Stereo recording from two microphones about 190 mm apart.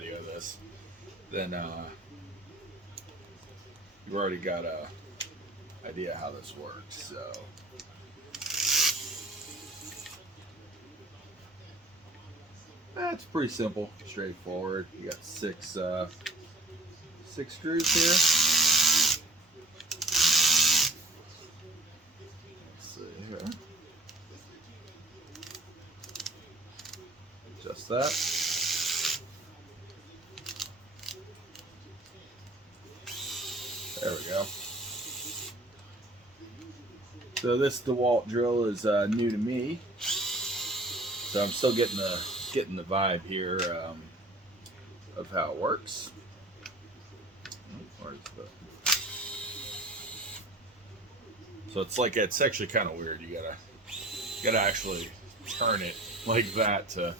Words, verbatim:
video of this, then uh, you've already got a idea how this works. So that's pretty simple, straightforward. You got six uh, six screws here. Let's see here. Just that. There we go. So this DeWalt drill is uh, new to me, so I'm still getting the getting the vibe here um, of how it works. Where's the... So it's like it's actually kind of weird. You gotta you gotta actually turn it like that to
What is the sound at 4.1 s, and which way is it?
Speech, 45° right (ahead or behind).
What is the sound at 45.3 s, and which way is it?
Speech, 20° right (ahead or behind).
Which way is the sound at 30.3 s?
Centre (ahead or behind).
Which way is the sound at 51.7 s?
35° right (ahead or behind).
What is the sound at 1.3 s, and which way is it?
Speech, 45° right (ahead or behind).